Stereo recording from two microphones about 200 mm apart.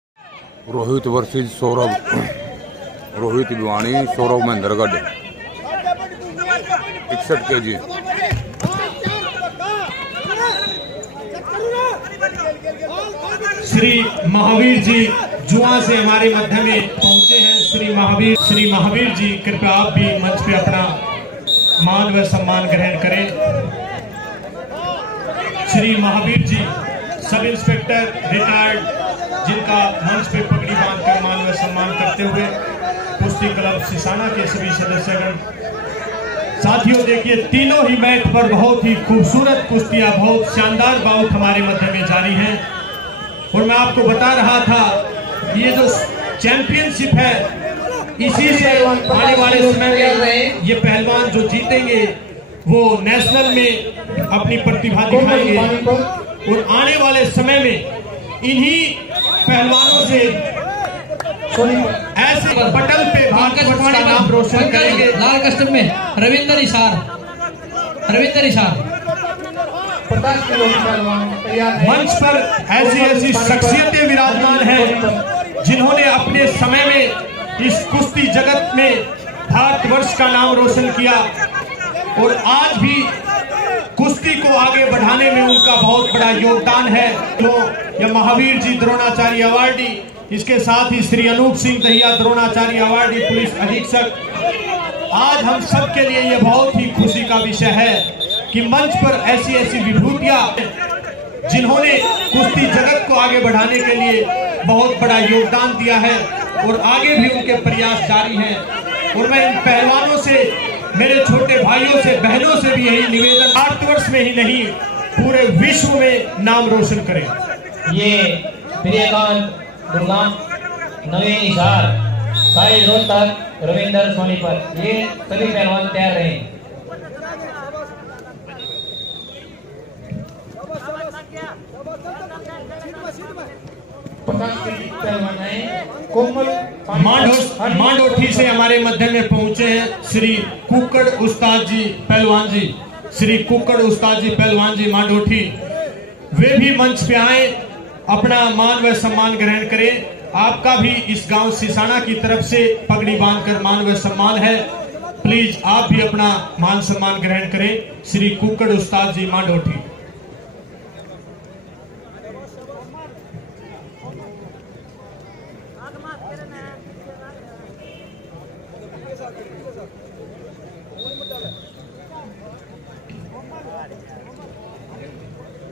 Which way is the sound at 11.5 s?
40° left (ahead or behind).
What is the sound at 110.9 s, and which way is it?
A man's voice, 55° right (ahead or behind).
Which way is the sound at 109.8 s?
50° right (ahead or behind).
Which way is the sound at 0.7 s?
20° right (ahead or behind).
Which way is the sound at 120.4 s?
55° left (ahead or behind).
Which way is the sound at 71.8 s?
50° right (ahead or behind).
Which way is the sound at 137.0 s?
45° right (ahead or behind).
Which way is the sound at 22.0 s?
50° right (ahead or behind).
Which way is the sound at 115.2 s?
45° right (ahead or behind).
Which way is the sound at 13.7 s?
55° right (ahead or behind).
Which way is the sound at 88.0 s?
50° right (ahead or behind).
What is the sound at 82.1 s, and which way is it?
A man's voice, 50° right (ahead or behind).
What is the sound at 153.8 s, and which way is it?
A man's voice, 50° right (ahead or behind).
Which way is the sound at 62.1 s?
45° right (ahead or behind).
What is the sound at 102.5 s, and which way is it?
A man's voice, 50° right (ahead or behind).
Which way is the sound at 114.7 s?
55° left (ahead or behind).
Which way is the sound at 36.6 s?
50° right (ahead or behind).